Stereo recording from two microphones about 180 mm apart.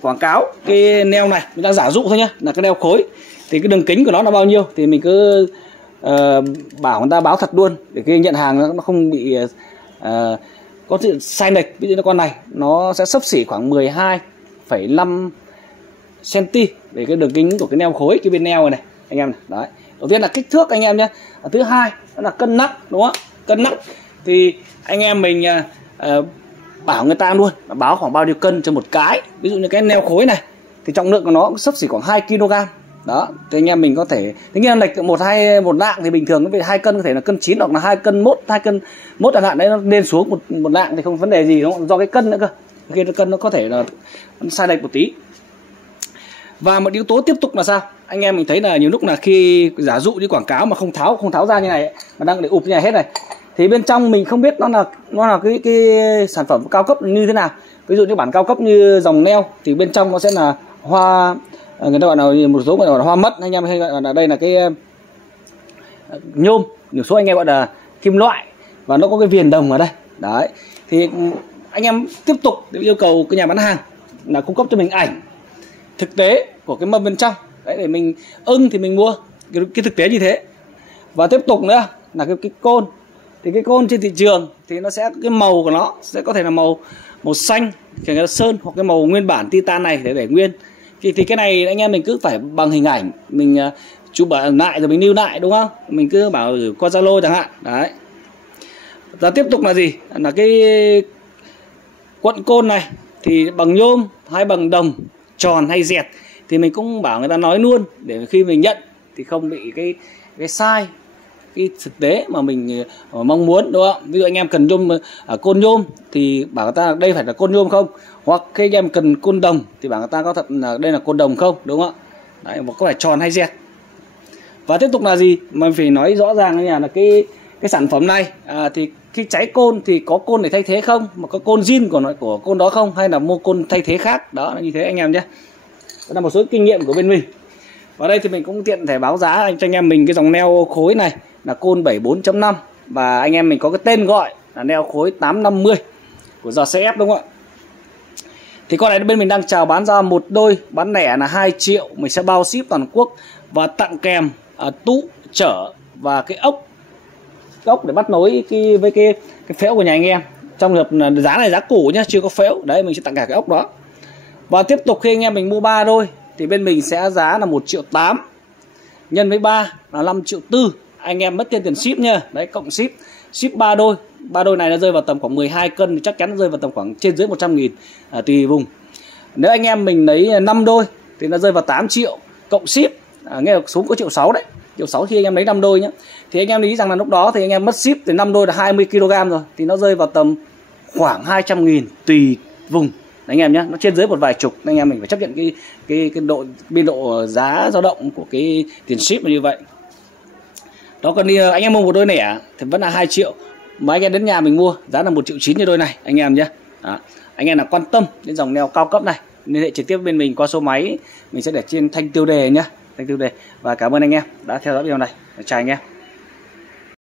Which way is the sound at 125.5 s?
50° left (ahead or behind).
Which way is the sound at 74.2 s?
40° left (ahead or behind).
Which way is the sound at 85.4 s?
45° left (ahead or behind).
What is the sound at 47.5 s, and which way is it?
A man's voice, 25° left (ahead or behind).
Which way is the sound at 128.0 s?
65° left (ahead or behind).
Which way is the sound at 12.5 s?
25° left (ahead or behind).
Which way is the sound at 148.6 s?
35° left (ahead or behind).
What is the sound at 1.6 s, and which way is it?
Speech, 30° left (ahead or behind).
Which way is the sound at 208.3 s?
20° left (ahead or behind).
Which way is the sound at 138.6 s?
15° left (ahead or behind).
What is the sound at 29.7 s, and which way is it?
Speech, 55° left (ahead or behind).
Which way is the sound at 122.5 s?
50° left (ahead or behind).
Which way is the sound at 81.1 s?
35° left (ahead or behind).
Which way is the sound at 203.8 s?
25° left (ahead or behind).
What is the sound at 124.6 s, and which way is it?
Speech, 35° left (ahead or behind).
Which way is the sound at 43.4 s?
25° left (ahead or behind).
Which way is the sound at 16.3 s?
35° left (ahead or behind).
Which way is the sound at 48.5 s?
40° left (ahead or behind).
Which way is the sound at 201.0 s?
50° left (ahead or behind).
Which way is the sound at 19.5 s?
25° left (ahead or behind).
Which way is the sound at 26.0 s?
30° left (ahead or behind).